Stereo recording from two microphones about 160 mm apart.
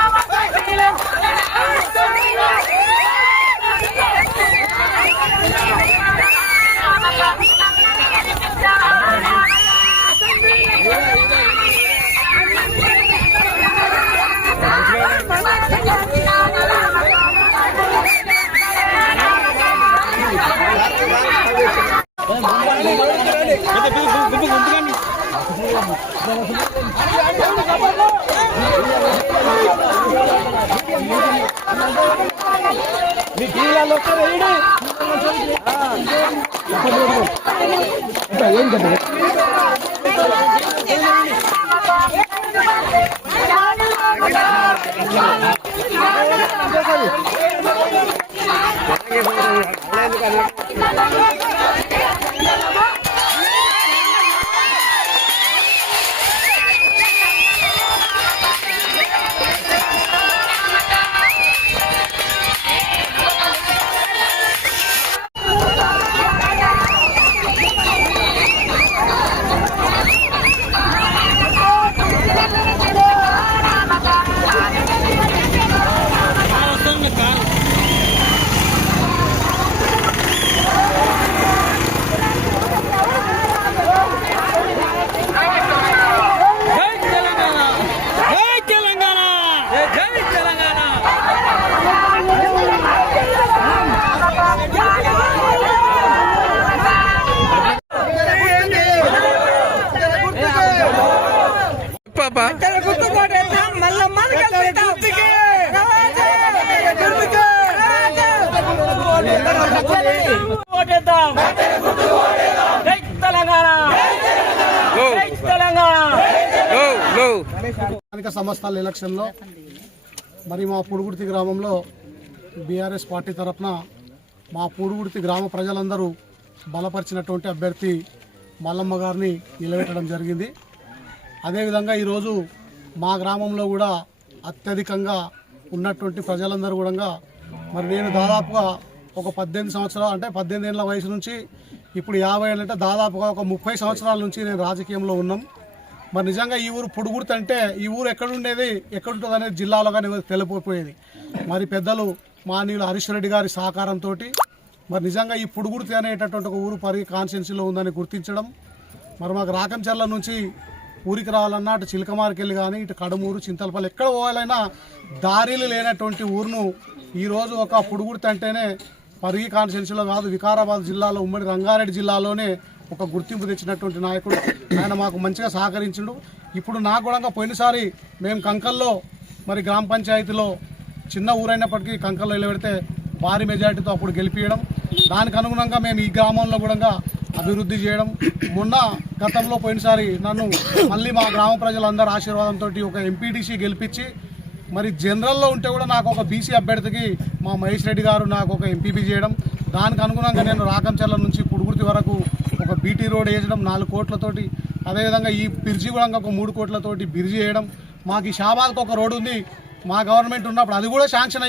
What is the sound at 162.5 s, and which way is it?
Speech, 40° right (ahead or behind).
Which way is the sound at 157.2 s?
40° right (ahead or behind).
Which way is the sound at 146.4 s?
10° right (ahead or behind).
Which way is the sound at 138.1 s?
35° right (ahead or behind).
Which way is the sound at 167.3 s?
35° right (ahead or behind).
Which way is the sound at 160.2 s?
40° right (ahead or behind).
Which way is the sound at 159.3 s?
10° right (ahead or behind).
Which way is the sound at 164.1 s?
10° right (ahead or behind).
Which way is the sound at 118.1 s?
5° right (ahead or behind).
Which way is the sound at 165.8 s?
10° right (ahead or behind).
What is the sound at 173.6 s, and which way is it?
Speech, 10° right (ahead or behind).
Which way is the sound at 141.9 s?
5° right (ahead or behind).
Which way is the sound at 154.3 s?
Centre (ahead or behind).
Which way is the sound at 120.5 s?
10° right (ahead or behind).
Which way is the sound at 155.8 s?
10° right (ahead or behind).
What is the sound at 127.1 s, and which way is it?
A man's voice, 5° right (ahead or behind).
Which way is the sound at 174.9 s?
10° right (ahead or behind).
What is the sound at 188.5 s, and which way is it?
Speech, 10° right (ahead or behind).